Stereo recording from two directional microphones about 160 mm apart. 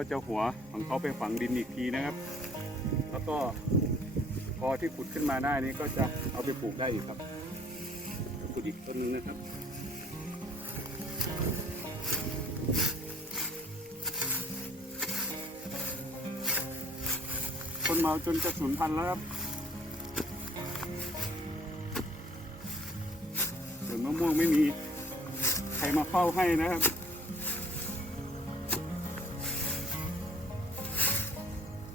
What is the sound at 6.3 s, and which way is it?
Speech, 30° right (ahead or behind).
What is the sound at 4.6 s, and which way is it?
Speech, 10° right (ahead or behind).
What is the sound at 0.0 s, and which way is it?
Speech, centre (ahead or behind).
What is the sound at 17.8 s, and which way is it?
Stir, 10° right (ahead or behind).